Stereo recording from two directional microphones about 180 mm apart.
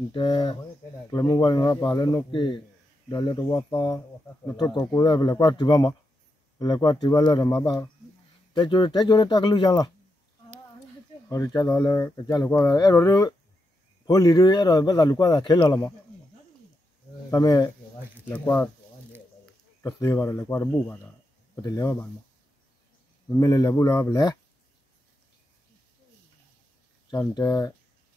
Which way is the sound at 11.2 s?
20° left (ahead or behind).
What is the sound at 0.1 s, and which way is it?
A man's voice, 25° left (ahead or behind).